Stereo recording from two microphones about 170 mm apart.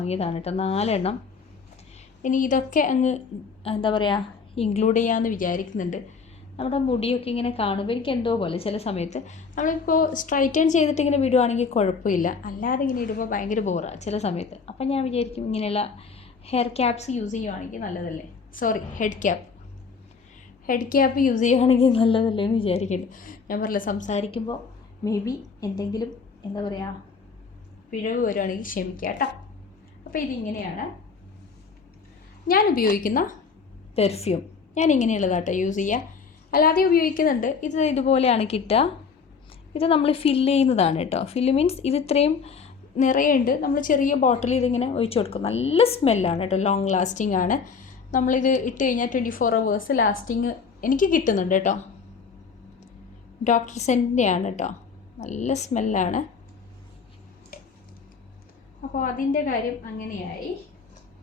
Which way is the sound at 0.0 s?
35° left (ahead or behind).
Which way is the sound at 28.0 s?
50° left (ahead or behind).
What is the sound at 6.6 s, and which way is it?
A woman's voice, 35° left (ahead or behind).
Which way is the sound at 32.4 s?
60° left (ahead or behind).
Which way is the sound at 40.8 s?
40° left (ahead or behind).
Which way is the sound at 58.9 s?
50° left (ahead or behind).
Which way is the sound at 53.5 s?
45° left (ahead or behind).